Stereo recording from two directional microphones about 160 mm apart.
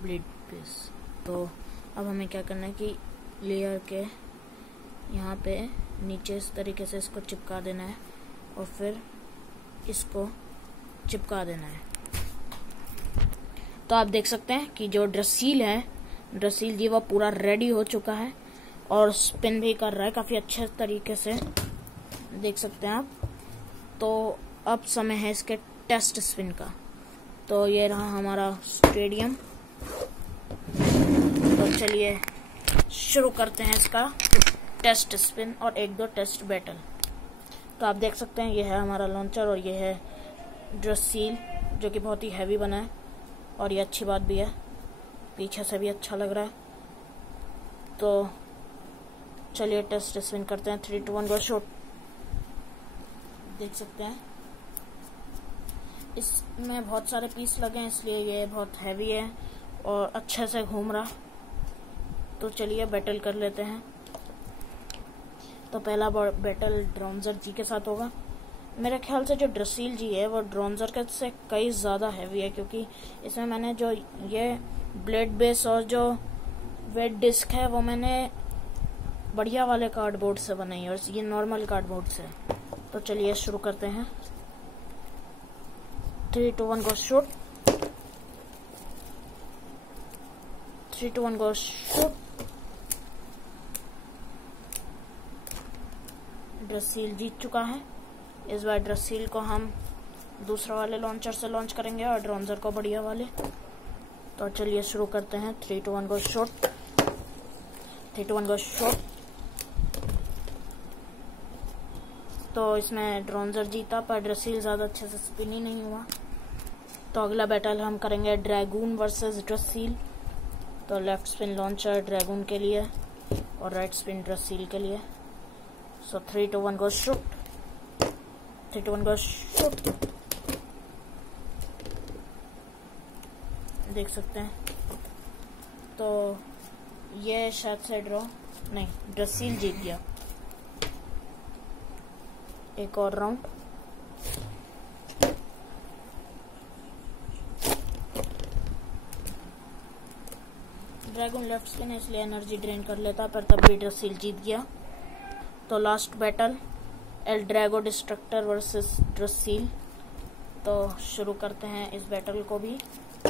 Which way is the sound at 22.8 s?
15° left (ahead or behind).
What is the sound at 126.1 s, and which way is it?
Speech, 10° left (ahead or behind).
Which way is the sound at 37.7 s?
Centre (ahead or behind).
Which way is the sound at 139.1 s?
15° left (ahead or behind).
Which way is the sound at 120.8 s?
Centre (ahead or behind).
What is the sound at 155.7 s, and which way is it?
A woman's voice, centre (ahead or behind).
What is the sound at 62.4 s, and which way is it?
Speech, 10° left (ahead or behind).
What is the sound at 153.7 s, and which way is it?
A woman's voice, 5° left (ahead or behind).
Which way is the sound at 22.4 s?
30° left (ahead or behind).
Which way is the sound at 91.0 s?
5° left (ahead or behind).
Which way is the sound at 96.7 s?
20° left (ahead or behind).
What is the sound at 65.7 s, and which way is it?
Speech, centre (ahead or behind).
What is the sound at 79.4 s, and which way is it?
A woman's voice, centre (ahead or behind).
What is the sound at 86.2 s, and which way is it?
Speech, 5° left (ahead or behind).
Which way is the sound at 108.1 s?
10° left (ahead or behind).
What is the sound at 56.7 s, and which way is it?
Speech, 30° left (ahead or behind).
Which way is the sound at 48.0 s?
Centre (ahead or behind).